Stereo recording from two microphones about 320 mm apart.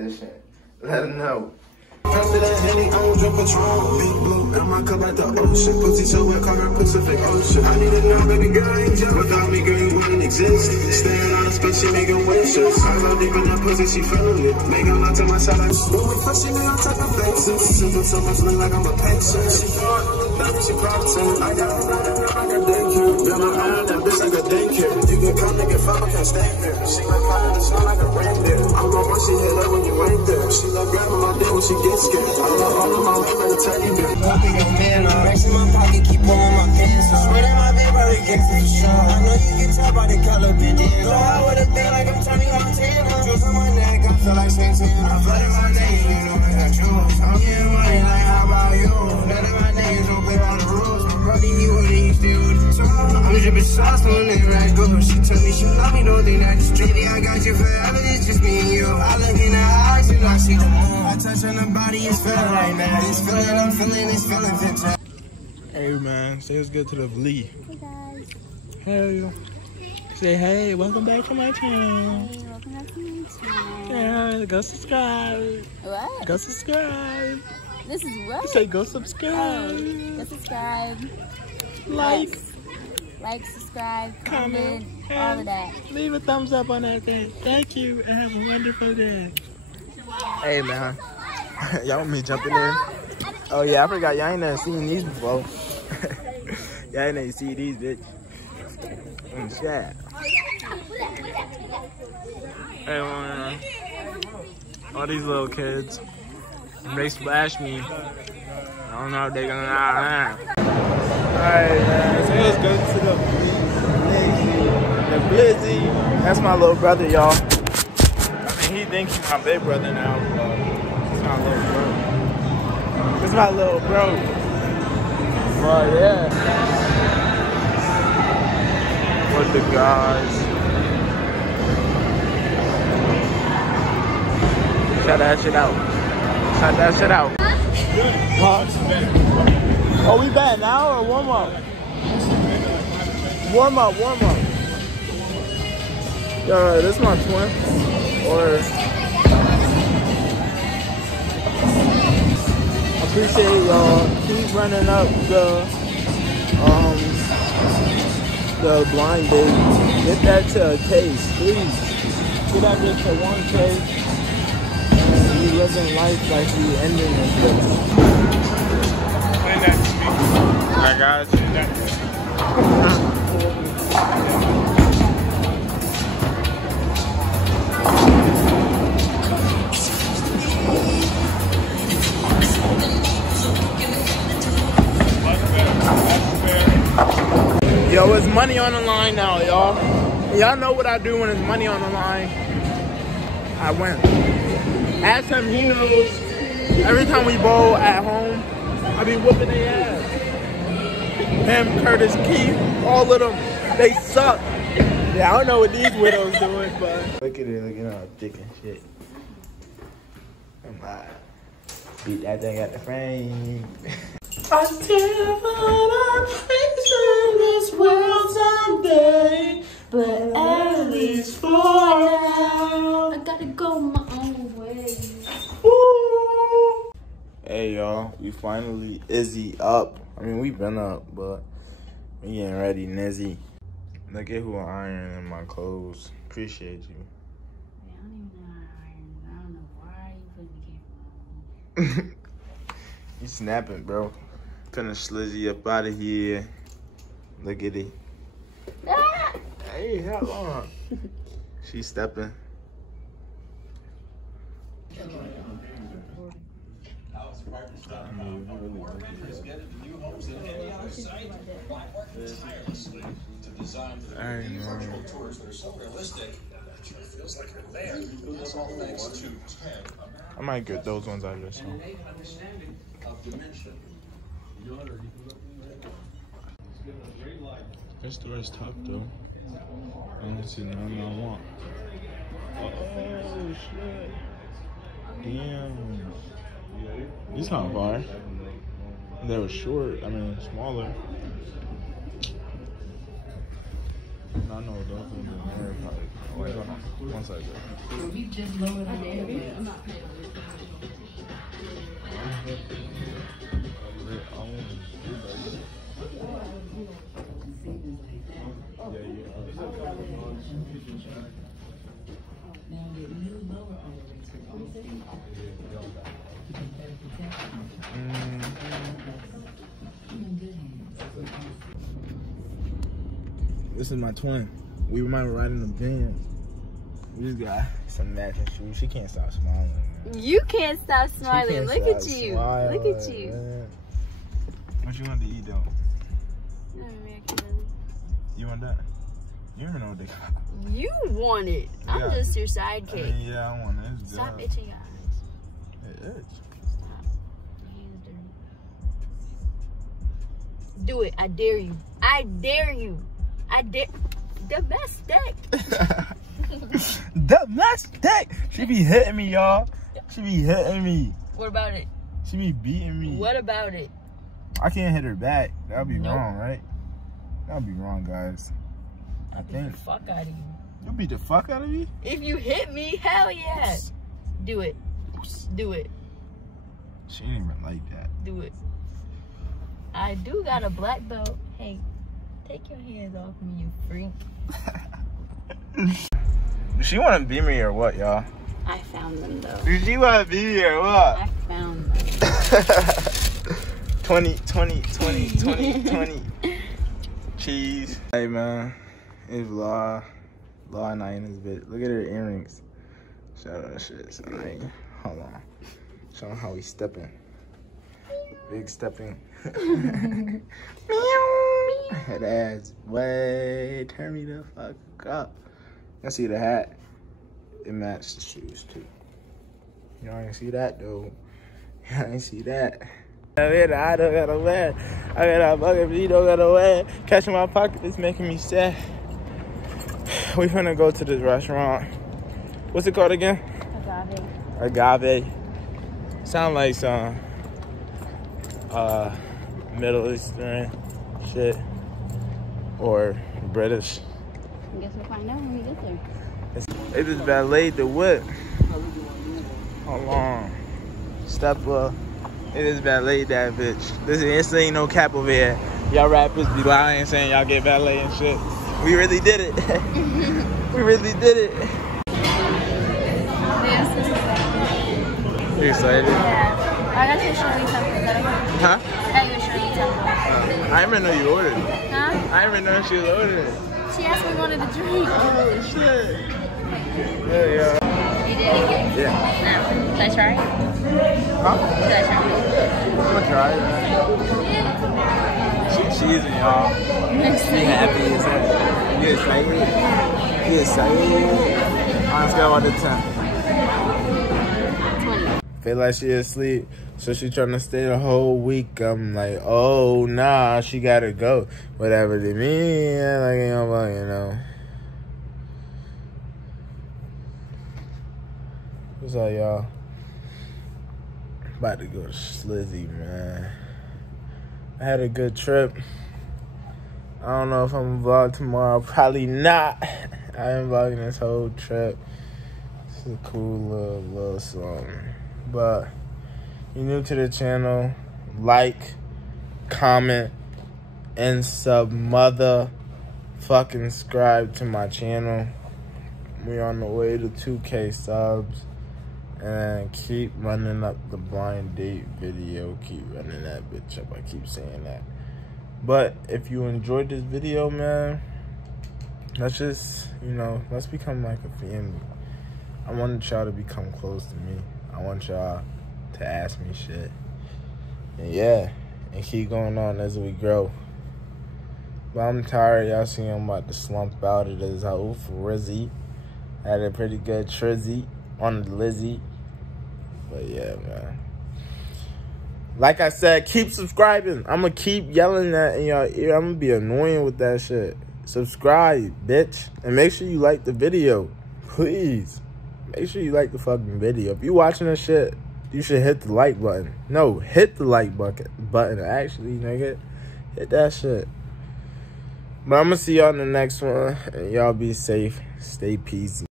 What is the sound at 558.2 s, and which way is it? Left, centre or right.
Speech, centre.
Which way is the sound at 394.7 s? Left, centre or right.
Left.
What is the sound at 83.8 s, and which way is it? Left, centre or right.
Speech, centre.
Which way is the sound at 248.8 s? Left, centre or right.
Left.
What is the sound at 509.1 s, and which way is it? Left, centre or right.
Speech, centre.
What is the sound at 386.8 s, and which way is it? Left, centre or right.
Speech, centre.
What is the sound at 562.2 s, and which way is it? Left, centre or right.
Speech, centre.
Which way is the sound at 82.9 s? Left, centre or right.
Centre.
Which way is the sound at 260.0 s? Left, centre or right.
Left.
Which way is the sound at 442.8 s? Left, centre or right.
Centre.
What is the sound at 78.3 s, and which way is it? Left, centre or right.
Speech, centre.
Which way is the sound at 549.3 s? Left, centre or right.
Centre.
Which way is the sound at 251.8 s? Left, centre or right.
Centre.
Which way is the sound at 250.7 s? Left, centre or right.
Left.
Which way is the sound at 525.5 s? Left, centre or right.
Centre.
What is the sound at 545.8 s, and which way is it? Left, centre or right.
Speech, centre.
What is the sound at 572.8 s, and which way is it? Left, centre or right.
A man's voice, centre.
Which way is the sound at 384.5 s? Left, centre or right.
Centre.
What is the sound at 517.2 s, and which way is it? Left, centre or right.
Speech, centre.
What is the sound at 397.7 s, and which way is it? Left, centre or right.
Speech, centre.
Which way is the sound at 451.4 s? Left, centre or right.
Centre.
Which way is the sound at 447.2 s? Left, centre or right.
Centre.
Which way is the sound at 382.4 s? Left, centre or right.
Centre.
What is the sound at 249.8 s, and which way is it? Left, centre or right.
Speech, centre.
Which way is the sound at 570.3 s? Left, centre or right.
Centre.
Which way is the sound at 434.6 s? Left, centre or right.
Centre.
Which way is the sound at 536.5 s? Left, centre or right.
Centre.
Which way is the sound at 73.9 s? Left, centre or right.
Centre.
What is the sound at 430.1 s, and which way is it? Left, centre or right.
Speech, centre.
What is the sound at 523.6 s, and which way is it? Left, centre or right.
Speech, centre.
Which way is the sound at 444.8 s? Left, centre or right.
Left.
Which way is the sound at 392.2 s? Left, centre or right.
Centre.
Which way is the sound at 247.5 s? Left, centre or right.
Centre.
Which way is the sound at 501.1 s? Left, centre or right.
Centre.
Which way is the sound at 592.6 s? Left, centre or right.
Centre.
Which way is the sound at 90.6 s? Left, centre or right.
Centre.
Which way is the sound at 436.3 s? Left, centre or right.
Centre.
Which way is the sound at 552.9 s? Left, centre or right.
Centre.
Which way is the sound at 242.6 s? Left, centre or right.
Centre.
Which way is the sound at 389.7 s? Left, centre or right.
Centre.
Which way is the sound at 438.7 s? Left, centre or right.
Centre.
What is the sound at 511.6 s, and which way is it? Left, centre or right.
Speech, centre.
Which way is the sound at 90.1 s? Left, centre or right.
Centre.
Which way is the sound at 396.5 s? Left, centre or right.
Centre.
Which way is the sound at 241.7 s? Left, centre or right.
Centre.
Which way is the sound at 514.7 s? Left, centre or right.
Centre.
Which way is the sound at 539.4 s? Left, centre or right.
Centre.